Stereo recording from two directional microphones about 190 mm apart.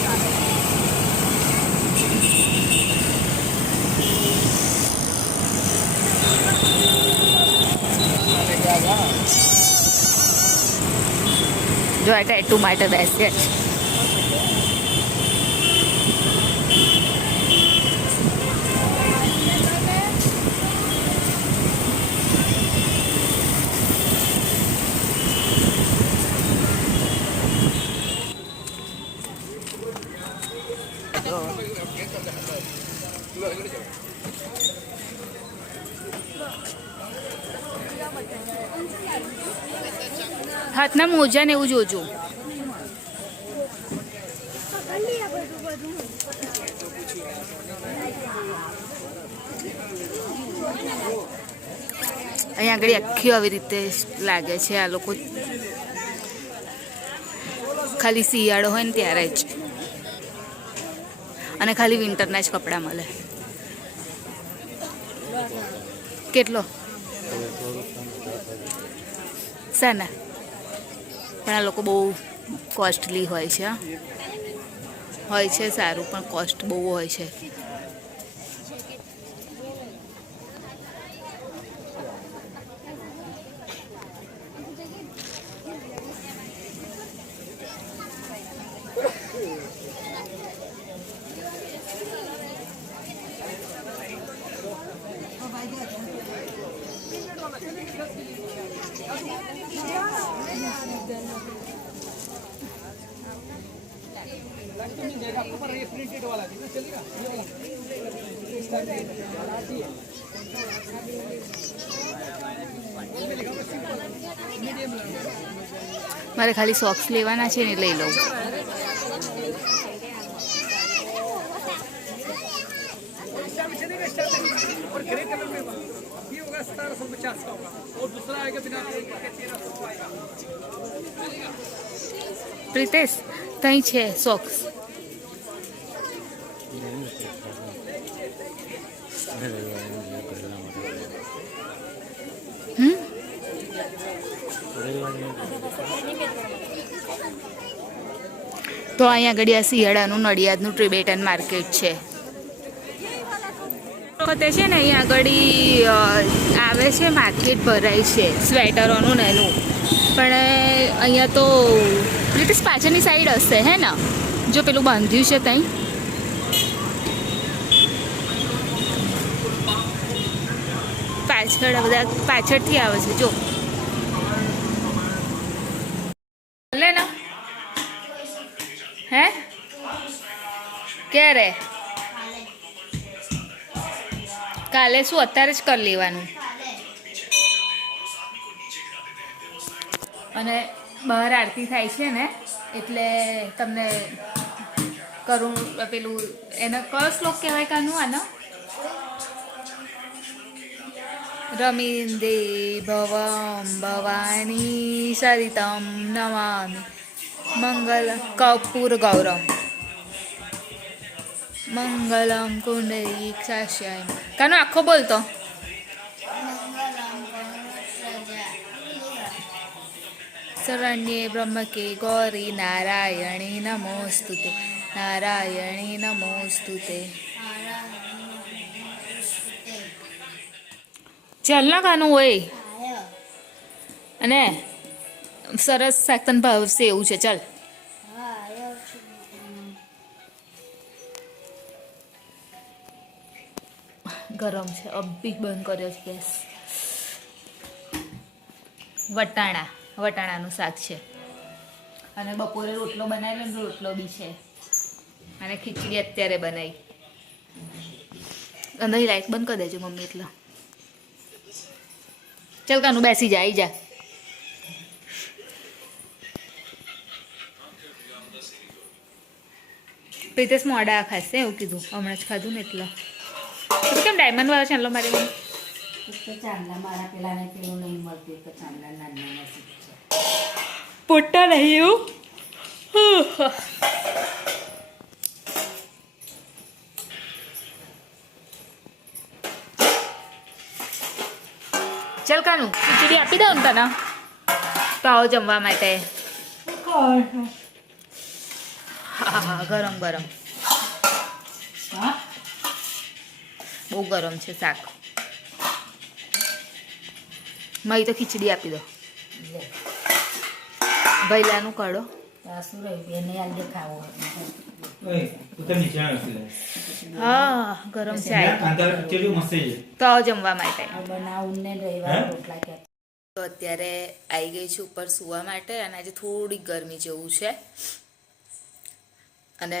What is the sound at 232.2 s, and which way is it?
Music, centre (ahead or behind).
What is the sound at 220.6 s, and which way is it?
Music, centre (ahead or behind).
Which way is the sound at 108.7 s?
45° right (ahead or behind).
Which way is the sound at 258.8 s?
15° right (ahead or behind).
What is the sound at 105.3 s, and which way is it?
Speech, 45° right (ahead or behind).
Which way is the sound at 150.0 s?
20° right (ahead or behind).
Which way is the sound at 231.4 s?
5° right (ahead or behind).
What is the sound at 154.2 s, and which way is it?
Speech, 10° right (ahead or behind).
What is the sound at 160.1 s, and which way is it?
Speech, 15° right (ahead or behind).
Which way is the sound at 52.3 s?
10° right (ahead or behind).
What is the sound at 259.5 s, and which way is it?
Speech, 5° right (ahead or behind).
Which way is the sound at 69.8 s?
10° right (ahead or behind).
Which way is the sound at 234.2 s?
10° left (ahead or behind).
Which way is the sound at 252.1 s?
10° left (ahead or behind).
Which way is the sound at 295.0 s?
10° right (ahead or behind).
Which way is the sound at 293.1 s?
25° right (ahead or behind).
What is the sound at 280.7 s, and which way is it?
Speech, 5° right (ahead or behind).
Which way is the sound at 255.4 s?
5° left (ahead or behind).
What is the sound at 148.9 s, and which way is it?
A woman's voice, 5° right (ahead or behind).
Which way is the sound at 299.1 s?
5° right (ahead or behind).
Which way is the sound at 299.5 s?
5° right (ahead or behind).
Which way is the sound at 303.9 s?
10° right (ahead or behind).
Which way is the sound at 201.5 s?
Centre (ahead or behind).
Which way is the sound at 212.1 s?
5° right (ahead or behind).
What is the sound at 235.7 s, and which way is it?
Speech, 15° left (ahead or behind).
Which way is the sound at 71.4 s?
Centre (ahead or behind).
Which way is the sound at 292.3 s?
10° right (ahead or behind).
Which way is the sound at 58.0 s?
Centre (ahead or behind).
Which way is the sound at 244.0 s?
10° left (ahead or behind).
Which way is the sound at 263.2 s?
10° left (ahead or behind).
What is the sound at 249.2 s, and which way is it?
A woman's voice, centre (ahead or behind).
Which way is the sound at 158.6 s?
5° right (ahead or behind).